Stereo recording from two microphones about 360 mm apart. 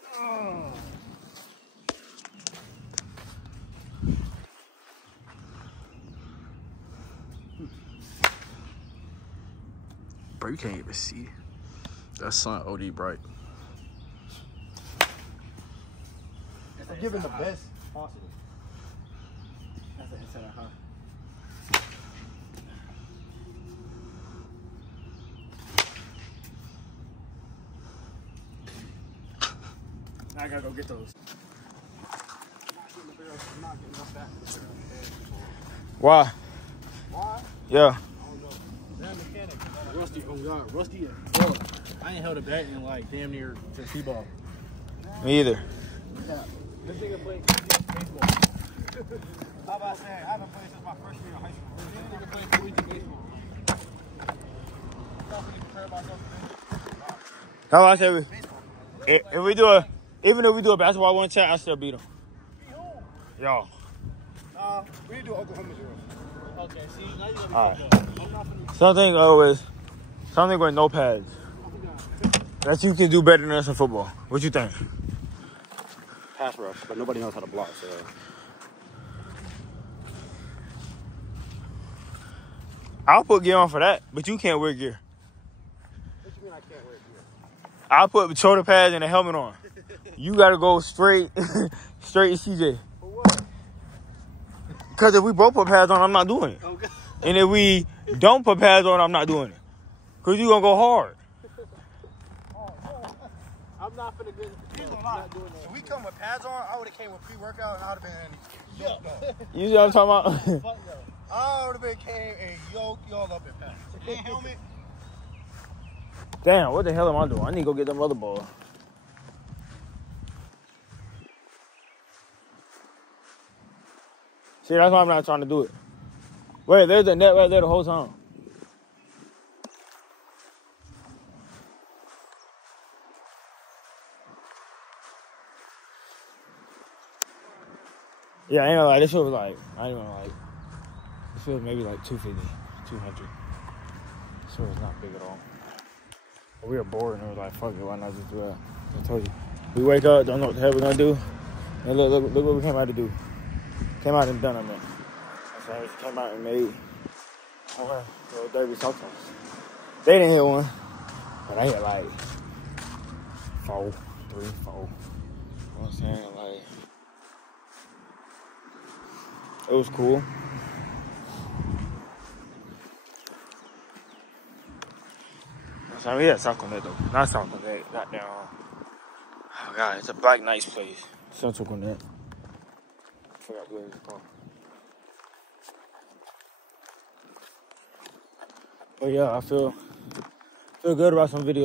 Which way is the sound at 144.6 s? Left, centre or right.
Centre.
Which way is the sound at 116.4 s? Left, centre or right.
Centre.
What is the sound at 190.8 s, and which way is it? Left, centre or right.
Speech, centre.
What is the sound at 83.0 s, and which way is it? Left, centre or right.
Speech, centre.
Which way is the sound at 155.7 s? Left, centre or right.
Centre.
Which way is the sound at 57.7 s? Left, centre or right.
Centre.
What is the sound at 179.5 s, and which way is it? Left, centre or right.
Speech, centre.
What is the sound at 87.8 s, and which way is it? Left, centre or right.
Speech, centre.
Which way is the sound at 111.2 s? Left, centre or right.
Centre.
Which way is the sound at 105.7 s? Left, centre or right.
Centre.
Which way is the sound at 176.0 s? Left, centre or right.
Centre.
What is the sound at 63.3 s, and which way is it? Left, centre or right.
Speech, centre.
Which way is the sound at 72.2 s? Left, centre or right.
Centre.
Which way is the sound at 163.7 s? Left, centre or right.
Centre.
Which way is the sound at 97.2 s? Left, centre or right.
Centre.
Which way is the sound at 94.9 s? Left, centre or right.
Centre.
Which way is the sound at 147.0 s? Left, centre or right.
Centre.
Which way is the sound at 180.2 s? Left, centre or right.
Centre.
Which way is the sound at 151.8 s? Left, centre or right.
Centre.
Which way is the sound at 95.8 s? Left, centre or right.
Centre.